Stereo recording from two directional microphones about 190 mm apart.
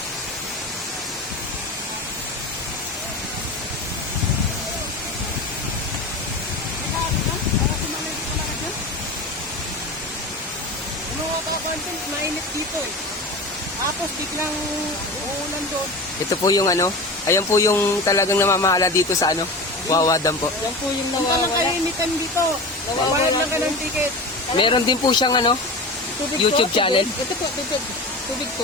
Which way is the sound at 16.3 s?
20° left (ahead or behind).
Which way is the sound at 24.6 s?
25° left (ahead or behind).